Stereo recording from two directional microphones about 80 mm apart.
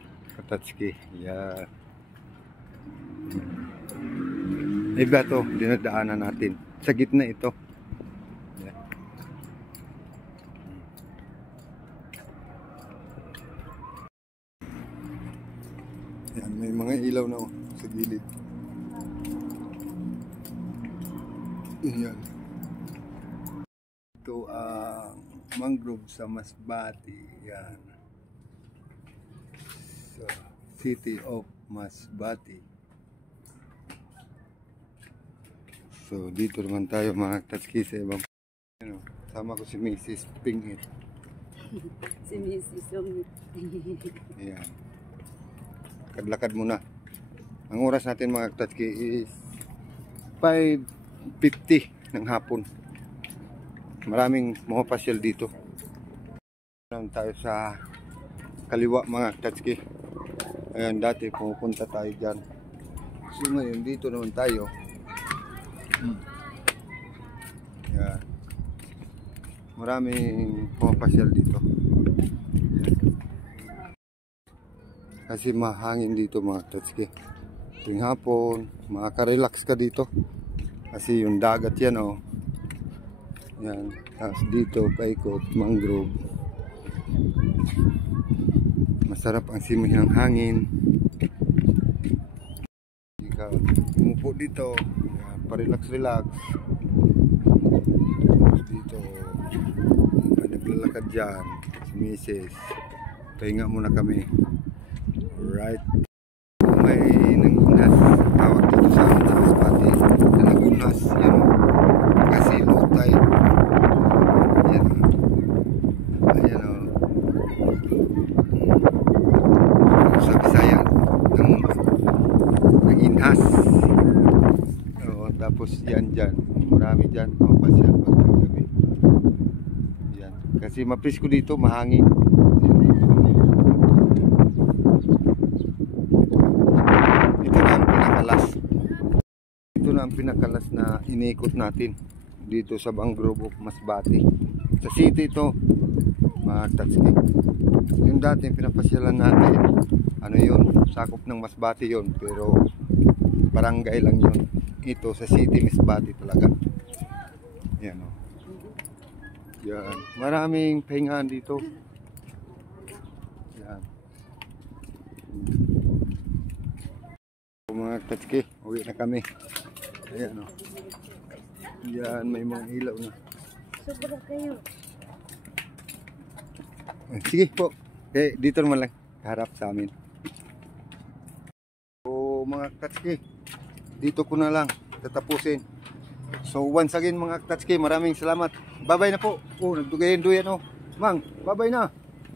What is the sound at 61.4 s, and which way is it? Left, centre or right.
Speech, right.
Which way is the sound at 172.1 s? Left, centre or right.
Centre.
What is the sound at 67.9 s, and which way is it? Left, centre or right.
Speech, centre.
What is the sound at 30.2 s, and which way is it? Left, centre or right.
Speech, left.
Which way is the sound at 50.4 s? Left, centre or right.
Left.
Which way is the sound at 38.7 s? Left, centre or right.
Centre.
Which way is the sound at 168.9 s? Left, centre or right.
Centre.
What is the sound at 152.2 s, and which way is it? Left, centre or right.
Speech, centre.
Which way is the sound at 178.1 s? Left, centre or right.
Right.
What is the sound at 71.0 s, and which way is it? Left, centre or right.
Speech, centre.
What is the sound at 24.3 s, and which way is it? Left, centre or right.
Speech, left.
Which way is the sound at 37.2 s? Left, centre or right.
Centre.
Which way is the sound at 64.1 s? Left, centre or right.
Centre.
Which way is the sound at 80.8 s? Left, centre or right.
Right.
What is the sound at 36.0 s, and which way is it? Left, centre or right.
Speech, centre.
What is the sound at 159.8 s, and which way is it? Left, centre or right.
Speech, right.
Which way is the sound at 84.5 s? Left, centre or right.
Right.